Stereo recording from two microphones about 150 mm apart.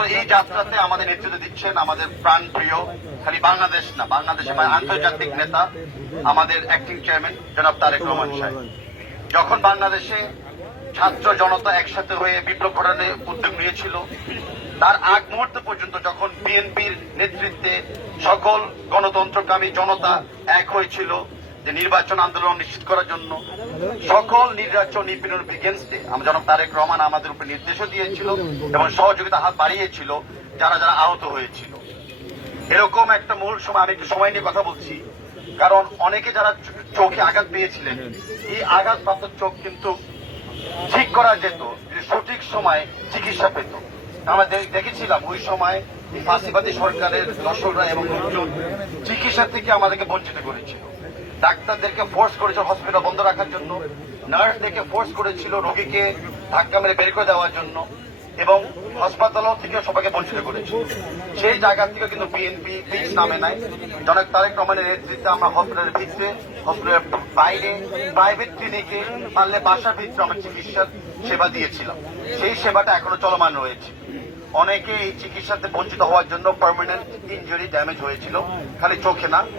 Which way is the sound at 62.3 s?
45° right (ahead or behind).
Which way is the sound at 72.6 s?
20° right (ahead or behind).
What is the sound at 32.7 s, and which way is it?
Speech, 20° right (ahead or behind).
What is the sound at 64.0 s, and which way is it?
A man's voice, 15° right (ahead or behind).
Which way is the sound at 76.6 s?
45° right (ahead or behind).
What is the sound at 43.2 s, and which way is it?
Speech, 15° right (ahead or behind).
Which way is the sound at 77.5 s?
20° right (ahead or behind).